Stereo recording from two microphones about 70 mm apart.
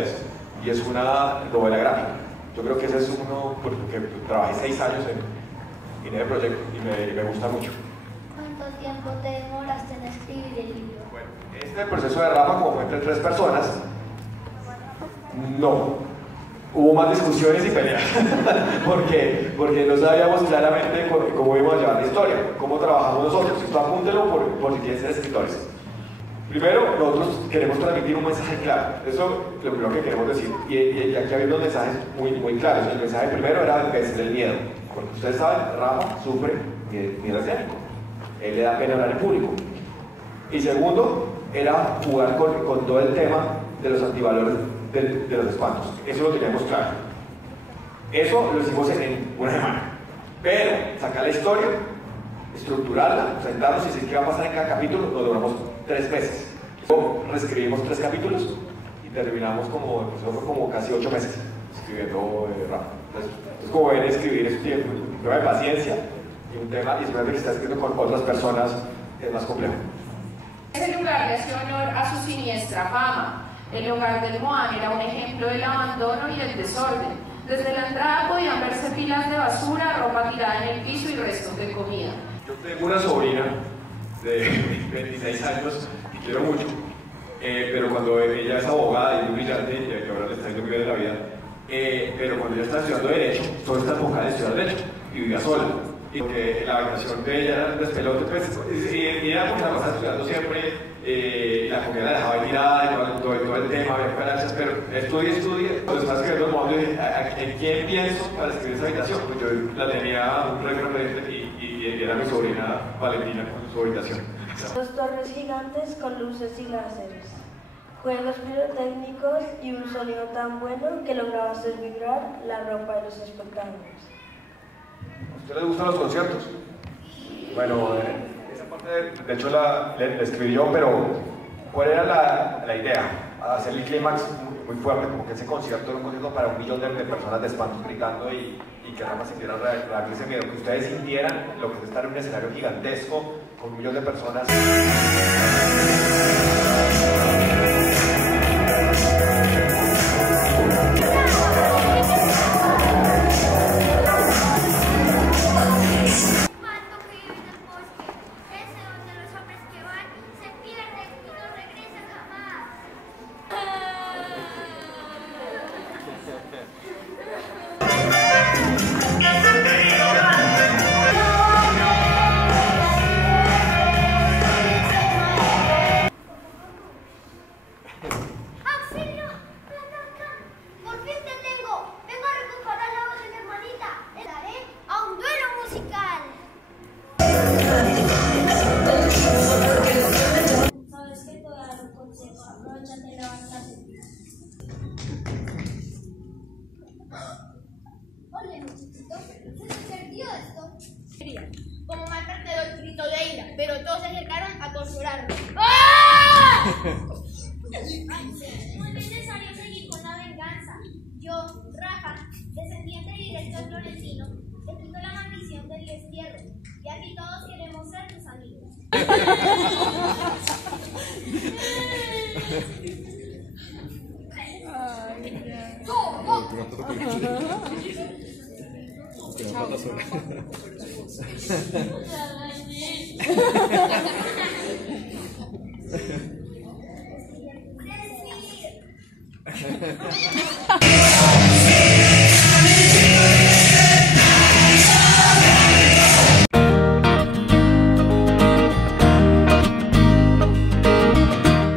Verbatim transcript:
y es una novela gráfica. Yo creo que ese es uno, porque trabajé seis años en, en ese proyecto y me, me gusta mucho. ¿Cuánto tiempo te demoraste en escribir el libro? Bueno, este proceso de Rafa, como fue entre tres personas, no, hubo más discusiones y peleas, porque, porque no sabíamos claramente cómo íbamos a llevar la historia, cómo trabajamos nosotros. Esto apúntelo por, por si tienes escritores. Primero, nosotros queremos transmitir un mensaje claro, eso es lo primero que queremos decir, y, y aquí había unos mensajes muy, muy claros. El mensaje primero era vencer el miedo, porque ustedes saben, Rafa sufre miedo escénico, él le da pena hablar en público. Y segundo, era jugar con, con todo el tema de los antivalores de, de los espantos, eso lo teníamos claro. Eso lo hicimos en, en una semana, pero sacar la historia, estructurarla, sentarnos y decir qué va a pasar en cada capítulo, nos duramos tres meses. Luego reescribimos tres capítulos y terminamos como, pues, fue como casi ocho meses escribiendo eh, Rafa. Entonces, entonces, como ven, escribir es un tiempo, un tema de paciencia y un tema, y seguramente que está escrito con otras personas es más complejo. Ese lugar le hace honor a su siniestra fama. El hogar del Moán era un ejemplo del abandono y del desorden. Desde la entrada podían verse pilas de basura, ropa tirada en el piso y restos de comida. Yo tengo una sobrina de veintiséis años y quiero mucho, eh, pero cuando ella es abogada y muy brillante, y que ahora le está yendo muy bien en la vida, eh, pero cuando ella estaba estudiando Derecho, solo está enfocada en estudiar Derecho y vivía sola. Y porque la vacación de ella era un despelote, pues, y, y ella porque la pasaba estudiando siempre, eh, la comida la dejaba tirada, y todo, todo, todo el tema, había cucarachas, pero estudia, estudia. Cuando estaba escribiendo el móvil, ¿en quién pienso para escribir esa habitación? Pues yo la tenía un referente y, y, y era mi sobrina Valentina con su habitación. Dos torres gigantes con luces y láseres, juegos pirotécnicos y un sonido tan bueno que lograba hacer vibrar la ropa de los espectadores. ¿A usted les gustan los conciertos? Bueno, eh, esa parte de, de hecho la, la, la escribí yo, pero ¿cuál era la, la idea? Hacer el clímax muy, muy fuerte, como que ese concierto era un concierto para un millón de, de personas de espantos gritando y, y que nada más sintieran real ese miedo, que ustedes sintieran lo que es estar en un escenario gigantesco con un millón de personas. Como mal perdedor grito de ira, pero todos se acercaron a consolarlo. ¡Ah! No es necesario seguir con la venganza. Yo, Rafa, descendiente directo de Florentino, te quito la maldición del destierro, y aquí todos queremos ser tus amigos.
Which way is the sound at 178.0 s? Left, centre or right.
Centre.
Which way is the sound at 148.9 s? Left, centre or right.
Left.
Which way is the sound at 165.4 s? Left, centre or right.
Right.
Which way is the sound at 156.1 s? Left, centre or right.
Left.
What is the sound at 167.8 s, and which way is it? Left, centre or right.
Music, left.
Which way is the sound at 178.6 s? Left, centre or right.
Centre.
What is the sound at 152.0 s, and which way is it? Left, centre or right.
Music, left.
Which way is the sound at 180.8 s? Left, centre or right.
Centre.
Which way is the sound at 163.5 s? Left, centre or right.
Centre.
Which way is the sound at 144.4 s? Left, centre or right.
Left.